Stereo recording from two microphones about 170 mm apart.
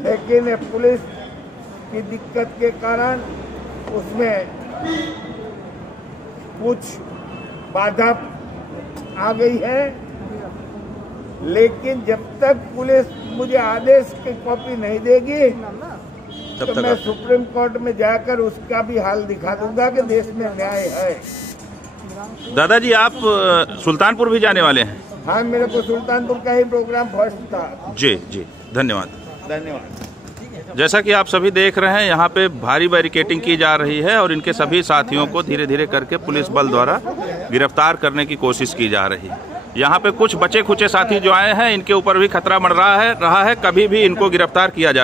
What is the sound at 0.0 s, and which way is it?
Speech, 20° left (ahead or behind).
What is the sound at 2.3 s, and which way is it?
Speech, 20° left (ahead or behind).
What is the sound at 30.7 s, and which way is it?
Speech, centre (ahead or behind).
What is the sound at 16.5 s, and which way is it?
A man's voice, 20° left (ahead or behind).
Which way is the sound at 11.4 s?
15° left (ahead or behind).